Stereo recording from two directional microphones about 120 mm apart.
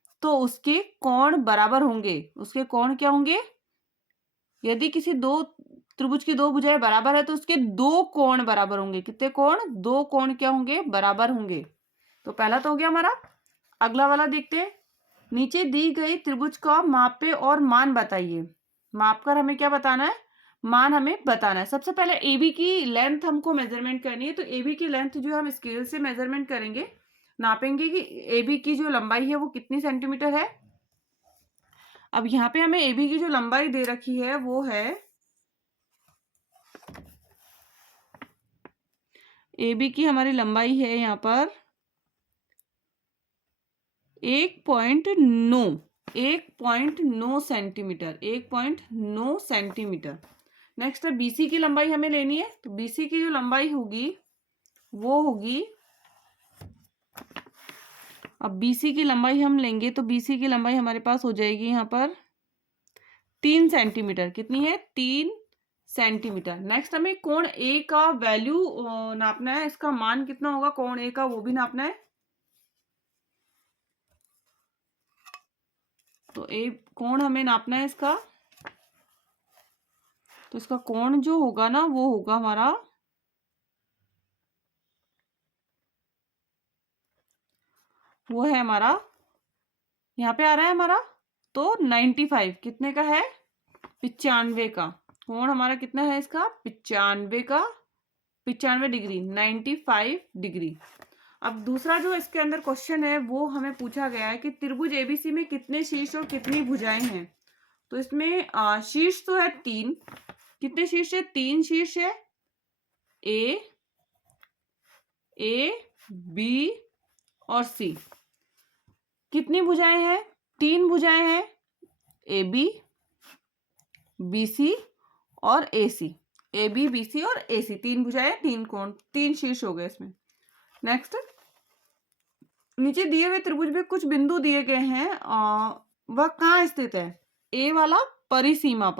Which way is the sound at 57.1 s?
15° left (ahead or behind).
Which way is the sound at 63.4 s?
55° right (ahead or behind).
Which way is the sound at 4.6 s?
40° right (ahead or behind).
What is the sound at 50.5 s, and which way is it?
Speech, 30° right (ahead or behind).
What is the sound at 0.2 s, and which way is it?
Speech, 35° right (ahead or behind).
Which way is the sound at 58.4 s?
45° right (ahead or behind).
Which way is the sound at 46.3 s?
50° right (ahead or behind).